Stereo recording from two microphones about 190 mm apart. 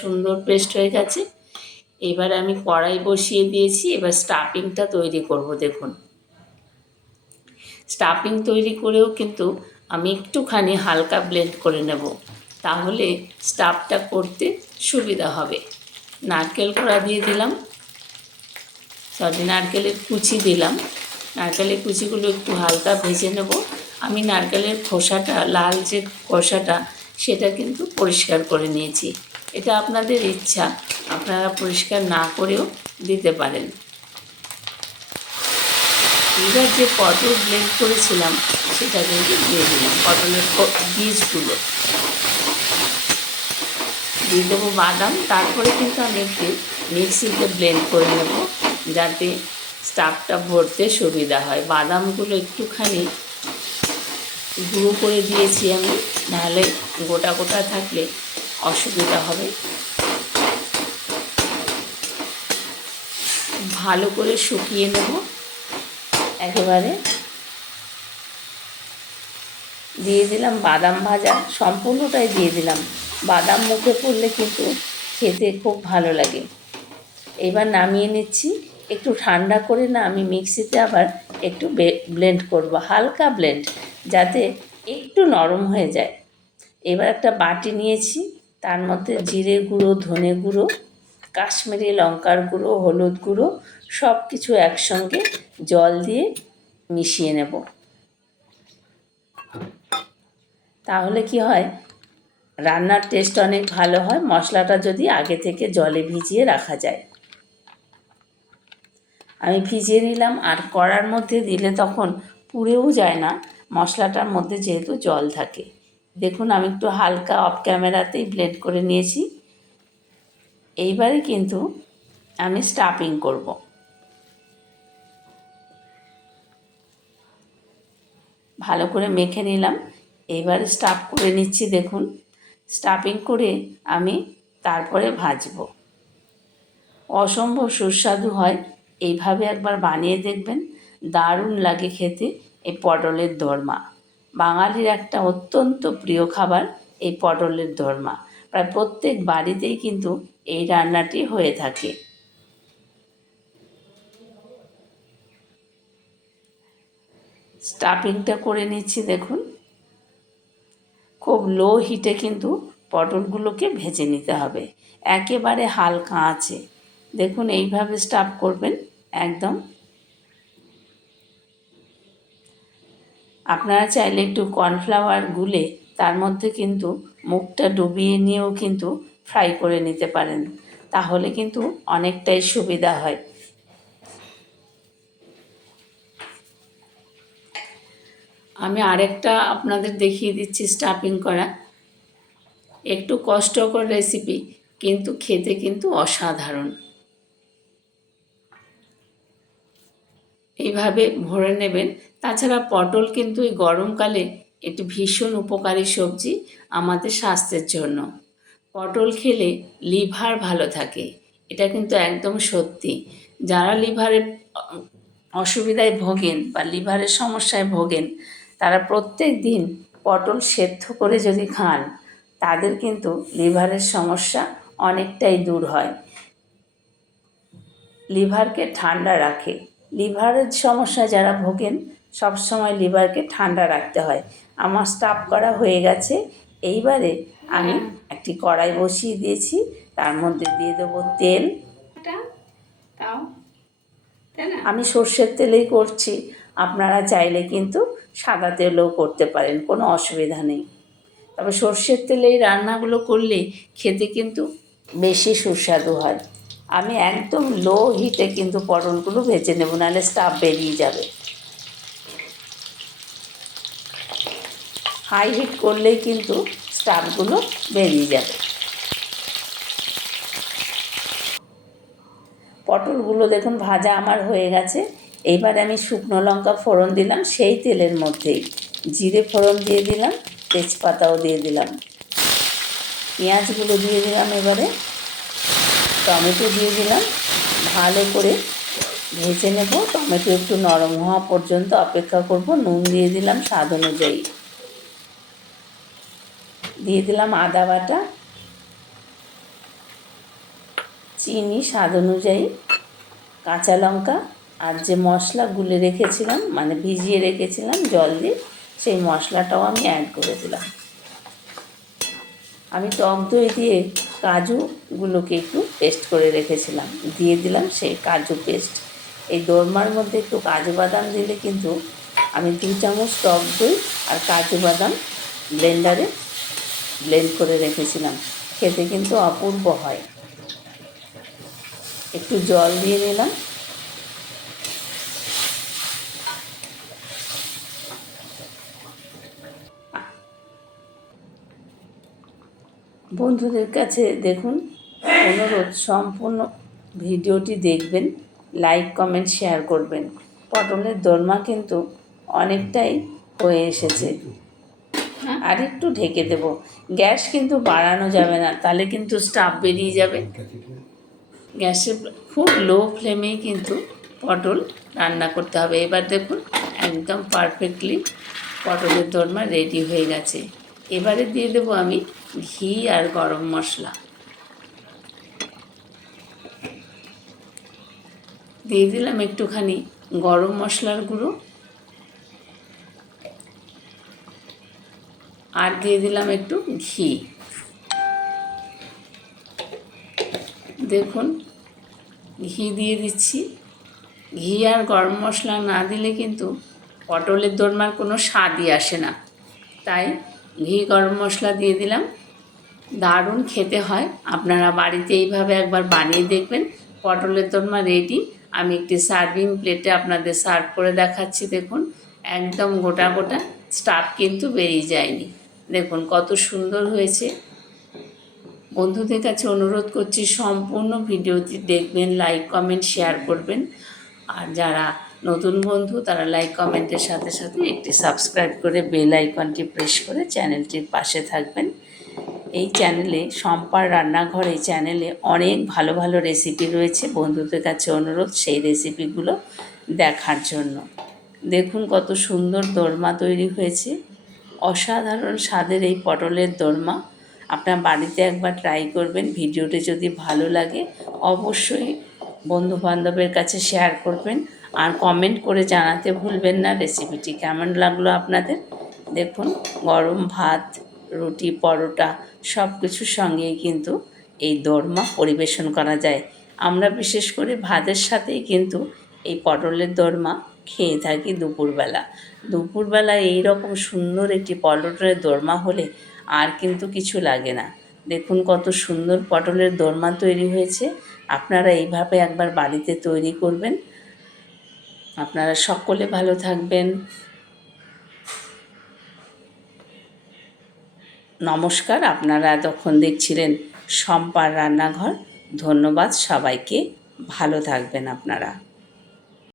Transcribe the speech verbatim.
সুন্দর পেস্ট হয়ে গেছে। এবার আমি কড়াই বসিয়ে দিয়েছি। এবার স্টাফিংটা তৈরি করব। দেখুন স্টাফিং তৈরি করেও কিন্তু আমি একটুখানি হালকা ব্লেন্ড করে নেব, তাহলে স্টাফটা করতে সুবিধা হবে। নারকেল কোড়া দিয়ে দিলাম, সরি নারকেলের কুচি দিলাম। নারকেলের কুচিগুলো একটু হালকা ভেজে নেব। আমি নারকেলের খোসাটা, লাল যে খোসাটা, সেটা কিন্তু পরিষ্কার করে নিয়েছি। এটা আপনাদের ইচ্ছা, আপনারা পরিষ্কার না করেও দিতে পারেন। এবার যে পটল ব্লেন্ড করেছিলাম সেটা কিন্তু দিয়ে দিলাম, পটলের বীজগুলো দিয়ে দেবো, বাদাম। তারপরে কিন্তু আমি একটু মিক্সিতে ব্লেন্ড করে নেব, যাতে স্টাফটা ভরতে সুবিধা হয়। বাদামগুলো একটুখানি গুঁড়ো করে দিয়েছি আমি, নাহলে গোটা গোটা থাকলে অসুবিধা হবে। ভালো করে শুকিয়ে নেব একেবারে। দিয়ে দিলাম বাদাম ভাজা, সম্পূর্ণটাই দিয়ে দিলাম। বাদাম মুখে পড়লে কিন্তু খেতে খুব ভালো লাগে। এবার নামিয়ে নিচ্ছি। একটু ঠান্ডা করে না আমি মিক্সিতে আবার একটু ব্লেন্ড করব, হালকা ব্লেন্ড, যাতে একটু নরম হয়ে যায়। এবার একটা বাটি নিয়েছি, তার মধ্যে জিরে গুঁড়ো, ধনে গুঁড়ো, কাশ্মীরি লঙ্কার গুঁড়ো, হলুদ গুঁড়ো সব কিছু একসঙ্গে জল দিয়ে মিশিয়ে নেব। তাহলে কি হয়, রান্নার টেস্ট অনেক ভালো হয় মশলাটা যদি আগে থেকে জলে ভিজিয়ে রাখা যায়। আমি ভিজিয়ে নিলাম, আর কড়ার মধ্যে দিলে তখন পুড়েও যায় না, মশলাটার মধ্যে যেহেতু জল থাকে। দেখুন আমি একটু হালকা অফ ক্যামেরাতেই ব্লেন্ড করে নিয়েছি। এইবারে কিন্তু আমি স্টাফিং করব। ভালো করে মেখে নিলাম। এইবারে স্টাফ করে নিচ্ছি। দেখুন স্টাফিং করে আমি তারপরে ভাজবো। অসম্ভব সুস্বাদু হয়, এইভাবে একবার বানিয়ে দেখবেন, দারুণ লাগে খেতে এই পটলের দোরমা। বাঙালির একটা অত্যন্ত প্রিয় খাবার এই পটলের দোরমা। প্রায় প্রত্যেক বাড়িতেই কিন্তু এই রান্নাটি হয়ে থাকে। স্টাফিংটা করে নিচ্ছি। দেখুন খুব লো হিটে কিন্তু পটলগুলোকে ভেজে নিতে হবে, একেবারে হালকা আঁচে। দেখুন এইভাবে স্টাফ করবেন একদম। আপনারা চাইলে একটু কর্নফ্লাওয়ার গুলে তার মধ্যে কিন্তু মুখটা ডুবিয়ে নিয়েও কিন্তু ফ্রাই করে নিতে পারেন, তাহলে কিন্তু অনেকটাই সুবিধা হয়। আমি আরেকটা আপনাদের দেখিয়ে দিচ্ছি স্টাফিং করা। একটু কষ্টকর রেসিপি, কিন্তু খেতে কিন্তু অসাধারণ। এইভাবে ভরে নেবেন। তাছাড়া পটল কিন্তু এই গরমকালে একটি ভীষণ উপকারী সবজি আমাদের স্বাস্থ্যের জন্য। পটল খেলে লিভার ভালো থাকে, এটা কিন্তু একদম সত্যি। যারা লিভারের অসুবিধায় ভোগেন বা লিভারের সমস্যায় ভোগেন, তারা প্রত্যেক দিন পটল সেদ্ধ করে যদি খান, তাদের কিন্তু লিভারের সমস্যা অনেকটাই দূর হয়। লিভারকে ঠান্ডা রাখে। লিভারের সমস্যা যারা ভোগেন, সবসময় লিভারকে ঠান্ডা রাখতে হয়। আমার স্টাফ করা হয়ে গেছে। এইবারে আমি একটি কড়াই বসিয়ে দিয়েছি, তার মধ্যে দিয়ে দেবো তেল। আমি সর্ষের তেলেই করছি, আপনারা চাইলে কিন্তু সাদা তেলও করতে পারেন, কোনো অসুবিধা নেই। তবে সর্ষের তেলে এই রান্নাগুলো করলে খেতে কিন্তু বেশি সুস্বাদু হয়। আমি একদম লো হিটে কিন্তু পটলগুলো ভেজে নেব, নাহলে স্টাফ বেরিয়ে যাবে। হাই হিট করলেই কিন্তু স্টাফগুলো বেরিয়ে যাবে। পটলগুলো দেখুন ভাজা আমার হয়ে গেছে। এইবার আমি শুকনো লঙ্কা ফোড়ন দিলাম, সেই তেলের মধ্যেই জিরে ফোড়ন দিয়ে দিলাম, তেজপাতাও দিয়ে দিলাম, পেঁয়াজগুলো দিয়ে দিলাম, এবারে টমেটো দিয়ে দিলাম। ভালো করে ভেজে নেব, টমেটো একটু নরম হওয়া পর্যন্ত অপেক্ষা করব। নুন দিয়ে দিলাম স্বাদ অনুযায়ী, দিয়ে দিলাম আদা বাটা, চিনি স্বাদ অনুযায়ী, কাঁচা লঙ্কা, আর যে মশলা গুলে রেখেছিলাম মানে ভিজিয়ে রেখেছিলাম জল দিয়ে, সেই মশলাটাও আমি অ্যাড করে দিলাম। আমি টক দই দিয়ে কাজুগুলোকে একটু পেস্ট করে রেখেছিলাম, দিয়ে দিলাম সেই কাজু পেস্ট। এই দোরমার মধ্যে একটু কাজু বাদাম দিলে কিন্তু আমি দু চামচ টক দই আর কাজু বাদাম ব্লেন্ডারে ব্লেন্ড করে রেখেছিলাম, খেতে কিন্তু অপূর্ব হয়। একটু জল দিয়ে নিলাম, বন্ধুদের কাছে দেখুন অনুরোধ, সম্পূর্ণ ভিডিওটি দেখবেন, লাইক কমেন্ট শেয়ার করবেন। পটলের দোরমা কিন্তু অনেকটাই হয়ে এসেছে, আর একটু ঢেকে দেব। গ্যাস কিন্তু বাড়ানো যাবে না, তাহলে কিন্তু স্টাফ বেরিয়ে যাবে। গ্যাসে খুব লো ফ্লেমেই কিন্তু পটল রান্না করতে হবে। এবার দেখুন একদম পারফেক্টলি পটলের দোরমা রেডি হয়ে গেছে। এবারে দিয়ে দেবো আমি ঘি আর গরম মশলা, দিয়ে দিলাম একটুখানি গরম মশলার গুঁড়ো, আর দিয়ে দিলাম একটু ঘি। দেখুন ঘি দিয়ে দিচ্ছি। ঘি আর গরম মশলা না দিলে কিন্তু পটলের দোরমার কোনো স্বাদই আসে না, তাই ঘি গরম মশলা দিয়ে দিলাম। দারুণ খেতে হয়, আপনারা বাড়িতে এইভাবে একবার বানিয়ে দেখবেন। পটলের দোরমা রেডি। আমি একটি সার্ভিং প্লেটে আপনাদের সার্ভ করে দেখাচ্ছি। দেখুন একদম গোটা গোটা, স্টাফ কিন্তু বেরিয়ে যায়নি। দেখুন কত সুন্দর হয়েছে। বন্ধুদের কাছে অনুরোধ করছি সম্পূর্ণ ভিডিওটি দেখবেন, লাইক কমেন্ট শেয়ার করবেন। আর যারা নতুন বন্ধু তারা লাইক কমেন্টের সাথে সাথে একটি সাবস্ক্রাইব করে বেল আইকনটি প্রেস করে চ্যানেলটির পাশে থাকবেন। এই চ্যানেলে সম্পার রান্নাঘর, এই চ্যানেলে অনেক ভালো ভালো রেসিপি রয়েছে। বন্ধুদের কাছে অনুরোধ সেই রেসিপিগুলো দেখার জন্য। দেখুন কত সুন্দর দোরমা তৈরি হয়েছে। অসাধারণ স্বাদের এই পটলের দোরমা আপনার বাড়িতে একবার ট্রাই করবেন। ভিডিওটি যদি ভালো লাগে অবশ্যই বন্ধুবান্ধবের কাছে শেয়ার করবেন, আর কমেন্ট করে জানাতে ভুলবেন না রেসিপিটি কেমন লাগলো আপনাদের। দেখুন গরম ভাত, রুটি, পরোটা সব কিছুর সঙ্গেই কিন্তু এই দোরমা পরিবেশন করা যায়। আমরা বিশেষ করে ভাতের সাথেই কিন্তু এই পটলের দোরমা খেয়ে থাকি দুপুরবেলা। দুপুরবেলা এই রকম সুন্দর একটি পটলের দোরমা হলে আর কিন্তু কিছু লাগে না। দেখুন কত সুন্দর পটলের দোরমা তৈরি হয়েছে। আপনারা এইভাবে একবার বাড়িতে তৈরি করবেন। আপনারা সকলে ভালো থাকবেন। নমস্কার। আপনারা এতক্ষণ দেখছিলেন সম্পার রান্নাঘর। ধন্যবাদ সবাইকে, ভালো থাকবেন আপনারা।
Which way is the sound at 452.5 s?
5° right (ahead or behind).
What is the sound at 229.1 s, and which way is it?
A woman's voice, 10° right (ahead or behind).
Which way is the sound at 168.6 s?
30° right (ahead or behind).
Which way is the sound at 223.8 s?
35° right (ahead or behind).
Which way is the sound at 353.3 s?
5° right (ahead or behind).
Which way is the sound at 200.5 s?
5° left (ahead or behind).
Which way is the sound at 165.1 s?
5° right (ahead or behind).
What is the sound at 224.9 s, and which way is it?
A woman's voice, 15° right (ahead or behind).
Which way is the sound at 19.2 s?
Centre (ahead or behind).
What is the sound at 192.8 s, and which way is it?
A woman's voice, centre (ahead or behind).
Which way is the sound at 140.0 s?
30° right (ahead or behind).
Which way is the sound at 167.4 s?
5° right (ahead or behind).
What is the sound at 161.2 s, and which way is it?
Speech, 5° right (ahead or behind).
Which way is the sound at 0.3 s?
Centre (ahead or behind).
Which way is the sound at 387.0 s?
30° left (ahead or behind).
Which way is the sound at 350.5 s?
5° right (ahead or behind).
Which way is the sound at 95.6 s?
5° right (ahead or behind).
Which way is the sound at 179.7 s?
30° right (ahead or behind).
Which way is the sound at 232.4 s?
30° right (ahead or behind).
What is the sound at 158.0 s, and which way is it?
Speech, 5° right (ahead or behind).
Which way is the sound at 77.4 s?
Centre (ahead or behind).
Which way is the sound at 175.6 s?
5° right (ahead or behind).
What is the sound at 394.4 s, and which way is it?
A woman's voice, centre (ahead or behind).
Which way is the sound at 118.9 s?
5° right (ahead or behind).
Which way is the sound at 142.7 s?
5° right (ahead or behind).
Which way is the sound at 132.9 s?
5° right (ahead or behind).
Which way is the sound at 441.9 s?
5° right (ahead or behind).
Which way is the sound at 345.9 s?
20° right (ahead or behind).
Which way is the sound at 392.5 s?
Centre (ahead or behind).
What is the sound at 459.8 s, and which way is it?
Speech, centre (ahead or behind).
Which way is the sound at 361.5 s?
Centre (ahead or behind).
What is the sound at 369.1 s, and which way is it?
A woman's voice, centre (ahead or behind).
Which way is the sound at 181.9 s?
30° right (ahead or behind).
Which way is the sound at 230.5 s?
20° right (ahead or behind).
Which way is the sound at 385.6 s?
Centre (ahead or behind).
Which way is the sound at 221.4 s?
35° right (ahead or behind).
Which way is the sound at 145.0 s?
10° right (ahead or behind).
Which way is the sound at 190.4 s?
Centre (ahead or behind).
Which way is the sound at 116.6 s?
10° right (ahead or behind).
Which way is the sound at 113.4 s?
10° right (ahead or behind).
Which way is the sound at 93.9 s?
5° right (ahead or behind).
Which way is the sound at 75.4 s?
5° right (ahead or behind).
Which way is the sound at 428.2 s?
Centre (ahead or behind).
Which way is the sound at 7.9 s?
Centre (ahead or behind).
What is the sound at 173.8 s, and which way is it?
A woman's voice, 5° right (ahead or behind).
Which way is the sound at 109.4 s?
10° right (ahead or behind).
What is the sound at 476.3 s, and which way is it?
Speech, centre (ahead or behind).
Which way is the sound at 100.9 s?
5° right (ahead or behind).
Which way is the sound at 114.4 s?
25° right (ahead or behind).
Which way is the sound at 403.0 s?
Centre (ahead or behind).